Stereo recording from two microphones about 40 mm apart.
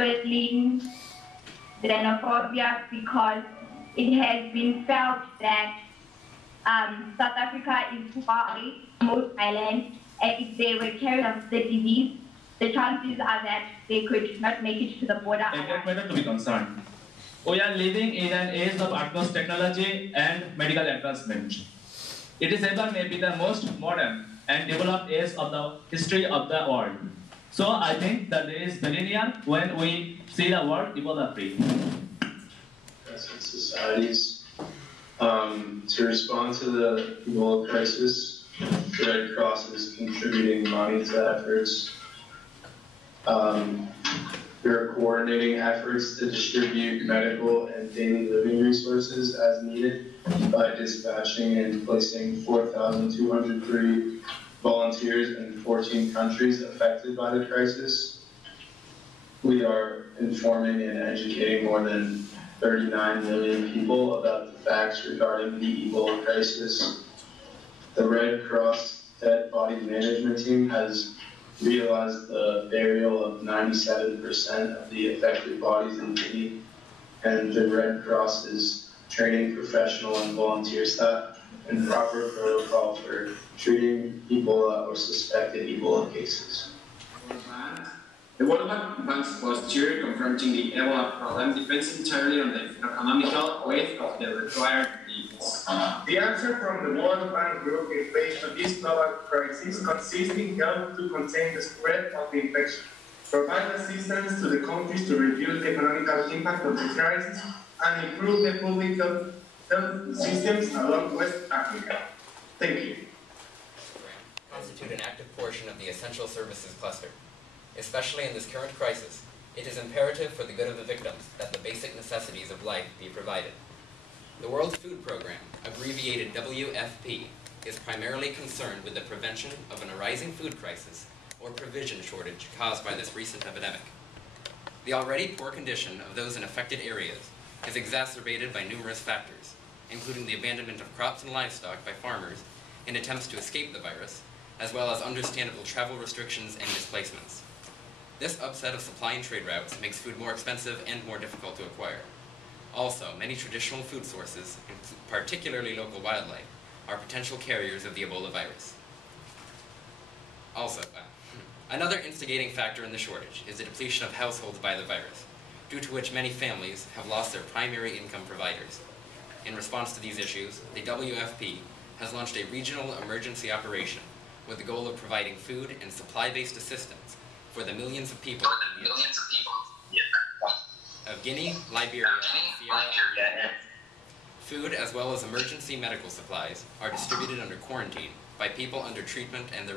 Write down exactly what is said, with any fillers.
leading xenophobia because it has been felt that um, South Africa is far away from most islands, and if they were carriers of the disease, the chances are that they could not make it to the border. It matter to be concerned. We are living in an age of advanced technology and medical advancement. It is ever maybe the most modern and developed age of the history of the world. So I think that it is millennial when we see the world Ebola-free. Societies. Um, to respond to the Ebola crisis, the Red Cross is contributing money to efforts. Um, They're coordinating efforts to distribute medical and daily living resources as needed by dispatching and placing four thousand two hundred three volunteers in fourteen countries affected by the crisis. We are informing and educating more than thirty-nine million people about the facts regarding the Ebola crisis. The Red Cross Dead Body Management Team has realized the burial of ninety-seven percent of the affected bodies in Guinea, and the Red Cross is training professional and volunteer staff in proper protocol for treating Ebola or suspected Ebola cases. The World Bank last year confronting the Ebola problem depends entirely on the economical weight of the required needs. The answer from the World Bank Group in relation to this global crisis consists in help to contain the spread of the infection, provide assistance to the countries to reduce the economical impact of the crisis, and improve the public health systems along West Africa. Thank you. Constitute an active portion of the essential services cluster. Especially in this current crisis, it is imperative for the good of the victims that the basic necessities of life be provided. The World Food Programme, abbreviated W F P, is primarily concerned with the prevention of an arising food crisis or provision shortage caused by this recent epidemic. The already poor condition of those in affected areas is exacerbated by numerous factors, including the abandonment of crops and livestock by farmers in attempts to escape the virus, as well as understandable travel restrictions and displacements. This upset of supply and trade routes makes food more expensive and more difficult to acquire. Also, many traditional food sources, particularly local wildlife, are potential carriers of the Ebola virus. Also, uh, another instigating factor in the shortage is the depletion of households by the virus, due to which many families have lost their primary income providers. In response to these issues, the W F P has launched a regional emergency operation with the goal of providing food and supply-based assistance for the millions of people in the millions of people of Guinea, Liberia, and Sierra Leone. Food as well as emergency medical supplies are distributed under quarantine by people under treatment and their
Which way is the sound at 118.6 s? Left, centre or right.
Centre.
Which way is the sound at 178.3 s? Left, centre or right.
Right.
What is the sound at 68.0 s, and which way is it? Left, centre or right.
A man's voice, centre.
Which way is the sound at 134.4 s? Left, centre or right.
Centre.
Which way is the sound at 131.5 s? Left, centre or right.
Centre.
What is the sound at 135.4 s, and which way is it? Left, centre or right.
Speech, centre.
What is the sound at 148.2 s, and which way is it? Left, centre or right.
Speech, centre.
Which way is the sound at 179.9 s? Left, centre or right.
Right.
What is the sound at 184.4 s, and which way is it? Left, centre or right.
Speech, centre.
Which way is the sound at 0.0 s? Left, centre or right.
Centre.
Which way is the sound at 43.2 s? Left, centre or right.
Centre.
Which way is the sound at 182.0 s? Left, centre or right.
Right.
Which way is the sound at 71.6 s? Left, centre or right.
Centre.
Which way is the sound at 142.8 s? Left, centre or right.
Centre.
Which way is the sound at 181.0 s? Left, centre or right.
Centre.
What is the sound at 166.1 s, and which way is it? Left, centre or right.
Speech, centre.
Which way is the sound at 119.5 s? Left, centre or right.
Centre.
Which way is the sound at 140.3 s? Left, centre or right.
Centre.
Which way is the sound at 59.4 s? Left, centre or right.
Centre.